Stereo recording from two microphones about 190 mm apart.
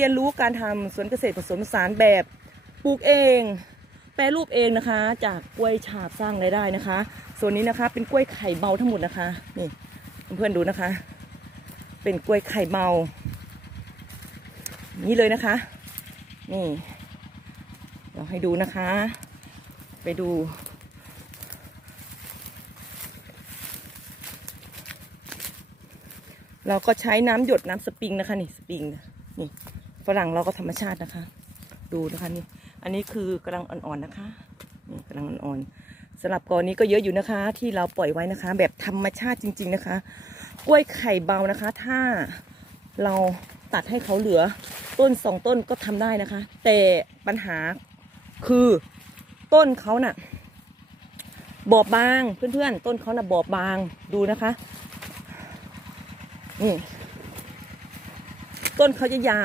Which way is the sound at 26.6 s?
15° right (ahead or behind).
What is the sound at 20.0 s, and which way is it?
Speech, 5° right (ahead or behind).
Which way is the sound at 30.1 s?
10° right (ahead or behind).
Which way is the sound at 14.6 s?
10° right (ahead or behind).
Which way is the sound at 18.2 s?
15° right (ahead or behind).